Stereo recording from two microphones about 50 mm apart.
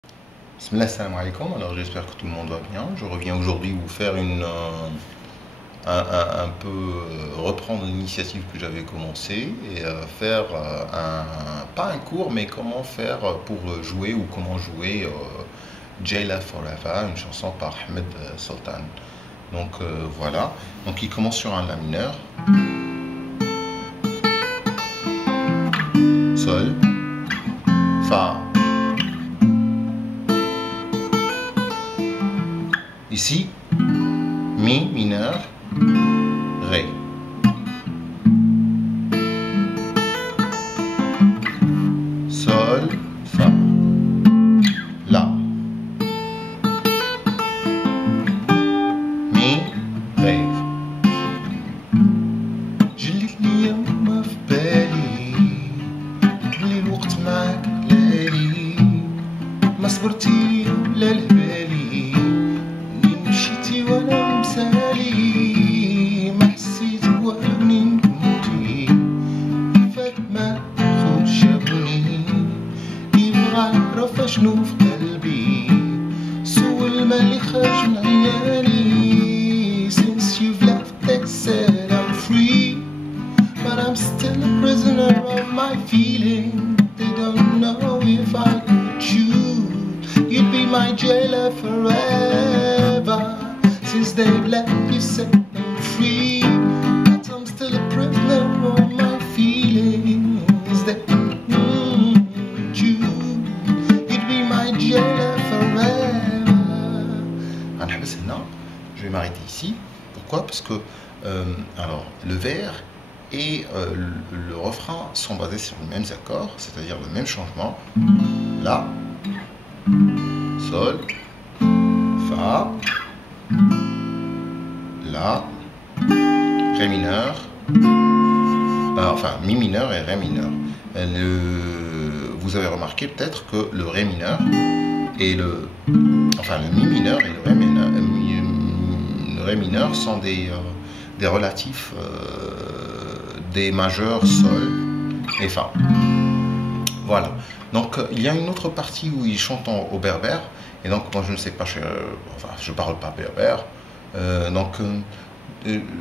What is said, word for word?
Bismillah, salam alaikum. Alors j'espère que tout le monde va bien. Je reviens aujourd'hui vous faire une, euh, un, un, un peu euh, reprendre l'initiative que j'avais commencée et euh, faire euh, un, pas un cours, mais comment faire pour jouer ou comment jouer euh, Jaila Forever, une chanson par Ahmed Sultan. Donc euh, voilà, donc il commence sur un La mineur, Sol, Fa. Ici, Mi mineur, Ré. Sol, Fa. La. Mi, Ré. جلت لي يما في بالي بلي الوقت معاك ليالي ما صبرتي ولا لبالي مشيتي وانا مسالي ما حسيت بوها منين كنتي فات ما خد شافني يبغى يعرف شنو في قلبي سول ما اللي خرج من عيالي since you've left they said I'm free but I'm still a prisoner of my feeling they don't know if I could choose you'd be my jailer forever since they've left you set them free but I'm still a prisoner of my feelings they mm, choose you'd be my jailer forever. هنحبس هنا. Je vais m'arrêter ici. Pourquoi? Parce que euh, alors le vers et euh, le, le refrain sont basés sur les mêmes accords, c'est-à-dire le même changement. La, Sol, Fa, La, Ré mineur, euh, enfin Mi mineur et Ré mineur. Le, vous avez remarqué peut-être que le Ré mineur et le, enfin le Mi mineur et le Ré mineur, le Ré mineur sont des, euh, des relatifs euh, des majeurs Sol et Fa. Voilà. Donc il y a une autre partie où ils chantent en, au berbère et donc moi je ne sais pas, je, enfin je parle pas berbère, euh, donc euh,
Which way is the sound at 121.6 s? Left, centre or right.
Centre.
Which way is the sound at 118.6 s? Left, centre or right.
Centre.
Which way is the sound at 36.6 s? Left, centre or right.
Centre.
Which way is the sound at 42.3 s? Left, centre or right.
Centre.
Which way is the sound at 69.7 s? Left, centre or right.
Centre.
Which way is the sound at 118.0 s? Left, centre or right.
Left.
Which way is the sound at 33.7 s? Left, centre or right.
Left.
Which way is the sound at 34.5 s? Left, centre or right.
Centre.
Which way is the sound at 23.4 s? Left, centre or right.
Centre.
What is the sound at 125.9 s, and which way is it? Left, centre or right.
Guitar, centre.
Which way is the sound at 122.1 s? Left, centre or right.
Centre.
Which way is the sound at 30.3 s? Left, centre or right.
Left.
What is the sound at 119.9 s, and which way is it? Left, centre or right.
Speech, centre.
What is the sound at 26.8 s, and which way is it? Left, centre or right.
Guitar, left.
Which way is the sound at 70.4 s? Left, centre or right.
Centre.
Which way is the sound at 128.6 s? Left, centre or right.
Centre.